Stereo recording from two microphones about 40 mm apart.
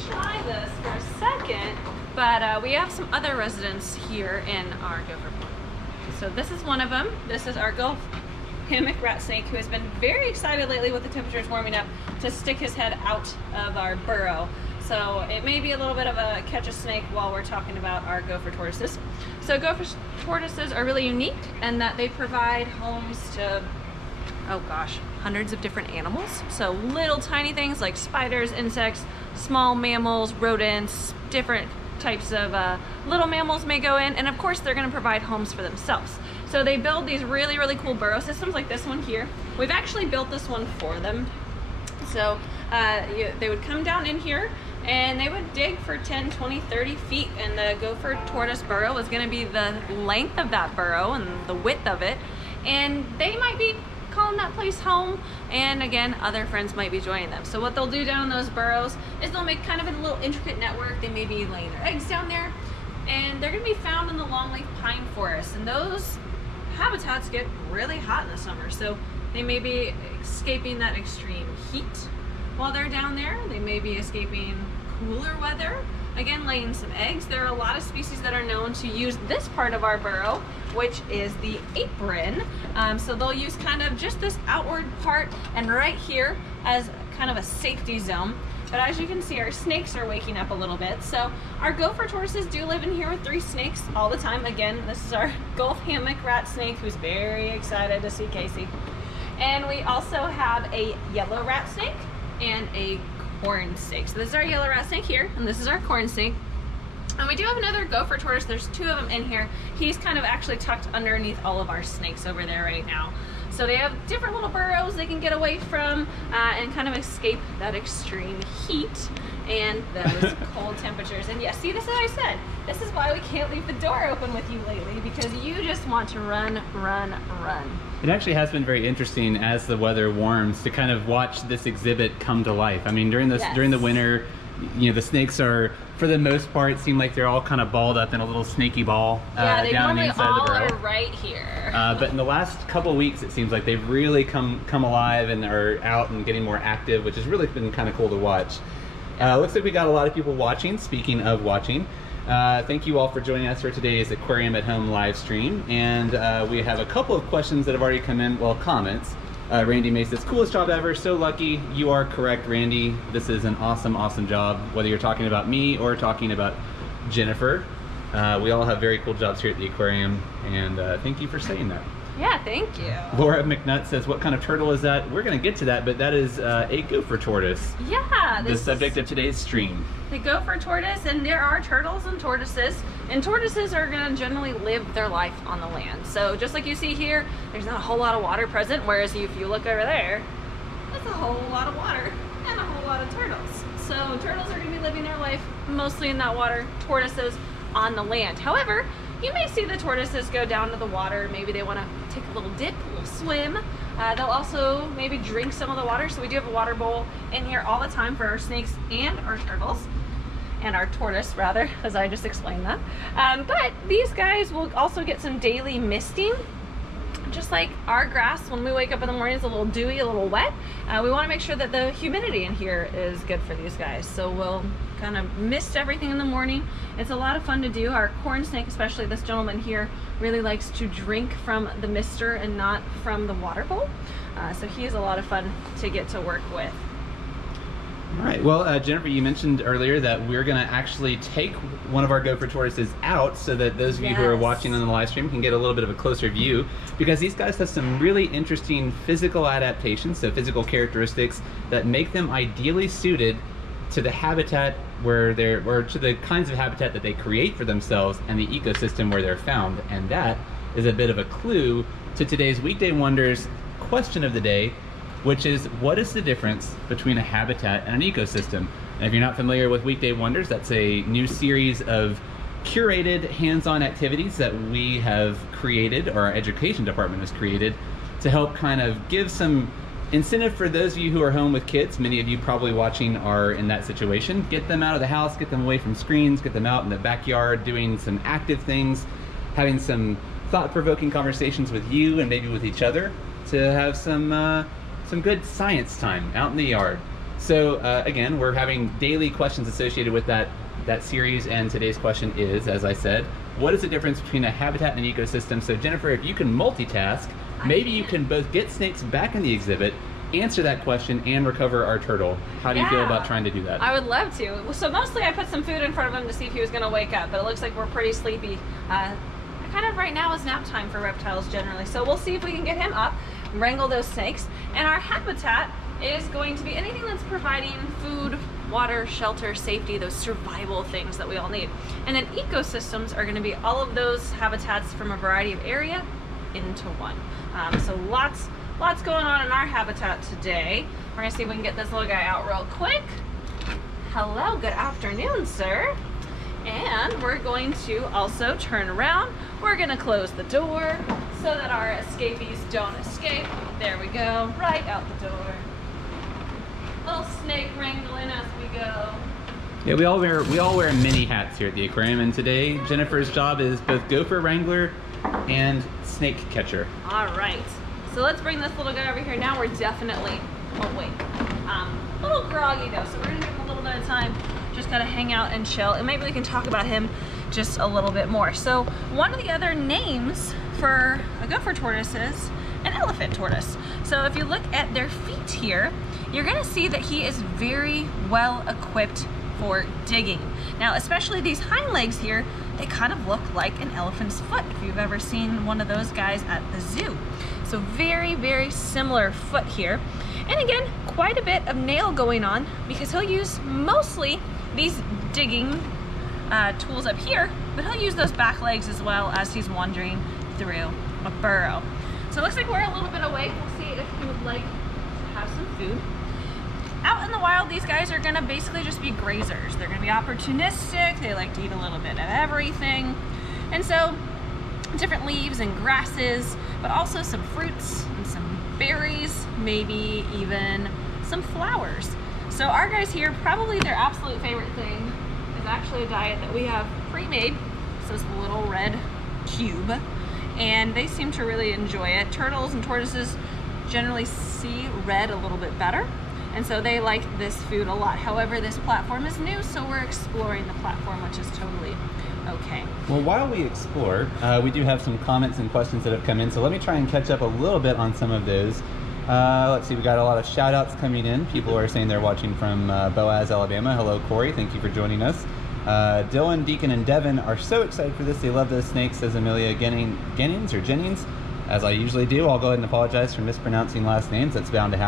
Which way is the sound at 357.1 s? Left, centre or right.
Right.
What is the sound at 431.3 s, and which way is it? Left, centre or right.
A woman's voice, centre.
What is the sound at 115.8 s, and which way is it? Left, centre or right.
A woman's voice, centre.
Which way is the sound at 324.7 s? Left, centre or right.
Right.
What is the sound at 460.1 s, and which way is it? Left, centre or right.
Speech, right.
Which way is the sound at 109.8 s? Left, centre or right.
Right.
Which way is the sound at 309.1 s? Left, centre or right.
Right.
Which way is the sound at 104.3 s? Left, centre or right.
Right.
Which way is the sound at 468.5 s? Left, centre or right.
Right.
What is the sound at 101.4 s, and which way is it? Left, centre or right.
A woman's voice, centre.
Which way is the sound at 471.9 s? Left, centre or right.
Right.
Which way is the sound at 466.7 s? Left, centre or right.
Right.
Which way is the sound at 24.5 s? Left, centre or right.
Centre.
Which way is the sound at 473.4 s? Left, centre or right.
Right.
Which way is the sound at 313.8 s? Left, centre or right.
Right.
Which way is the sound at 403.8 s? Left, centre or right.
Centre.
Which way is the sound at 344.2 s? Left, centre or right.
Right.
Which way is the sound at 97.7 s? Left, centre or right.
Centre.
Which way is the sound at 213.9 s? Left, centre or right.
Right.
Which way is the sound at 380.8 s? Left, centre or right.
Centre.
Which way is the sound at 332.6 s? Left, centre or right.
Centre.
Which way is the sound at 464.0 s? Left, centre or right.
Right.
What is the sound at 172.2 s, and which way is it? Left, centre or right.
Speech, right.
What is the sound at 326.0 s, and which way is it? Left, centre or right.
A woman's voice, right.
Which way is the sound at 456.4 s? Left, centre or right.
Right.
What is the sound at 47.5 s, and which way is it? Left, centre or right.
A woman's voice, centre.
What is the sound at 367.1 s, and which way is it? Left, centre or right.
A woman's voice, centre.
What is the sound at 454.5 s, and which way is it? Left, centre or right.
Speech, right.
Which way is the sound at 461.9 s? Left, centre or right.
Right.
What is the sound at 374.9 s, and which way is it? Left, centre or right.
A woman's voice, right.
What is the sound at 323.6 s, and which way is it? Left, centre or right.
A woman's voice, right.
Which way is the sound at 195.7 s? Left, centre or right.
Centre.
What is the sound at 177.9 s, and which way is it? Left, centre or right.
A woman's voice, right.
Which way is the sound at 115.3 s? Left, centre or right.
Right.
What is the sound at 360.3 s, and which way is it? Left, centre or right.
Speech, centre.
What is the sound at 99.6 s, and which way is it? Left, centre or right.
A woman's voice, centre.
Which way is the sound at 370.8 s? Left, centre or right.
Centre.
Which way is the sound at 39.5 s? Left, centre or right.
Centre.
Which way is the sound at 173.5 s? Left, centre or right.
Right.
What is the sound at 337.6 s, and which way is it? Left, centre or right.
A woman's voice, centre.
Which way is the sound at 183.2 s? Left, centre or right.
Right.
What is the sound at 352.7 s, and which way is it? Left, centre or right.
A woman's voice, centre.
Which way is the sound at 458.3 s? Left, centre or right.
Right.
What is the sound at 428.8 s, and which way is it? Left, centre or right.
Vehicle, centre.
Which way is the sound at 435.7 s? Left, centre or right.
Right.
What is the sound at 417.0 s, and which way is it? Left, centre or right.
A woman's voice, right.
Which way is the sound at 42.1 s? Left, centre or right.
Centre.